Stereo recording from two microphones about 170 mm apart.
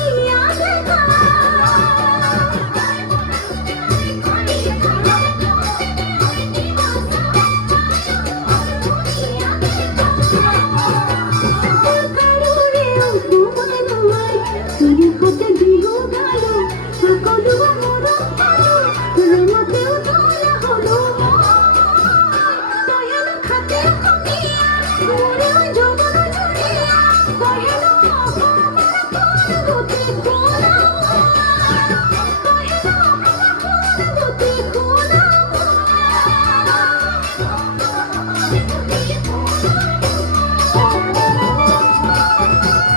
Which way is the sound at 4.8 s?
60° left (ahead or behind).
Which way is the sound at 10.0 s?
55° left (ahead or behind).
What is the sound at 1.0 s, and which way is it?
Music, 55° left (ahead or behind).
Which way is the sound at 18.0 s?
60° left (ahead or behind).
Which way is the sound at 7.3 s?
60° left (ahead or behind).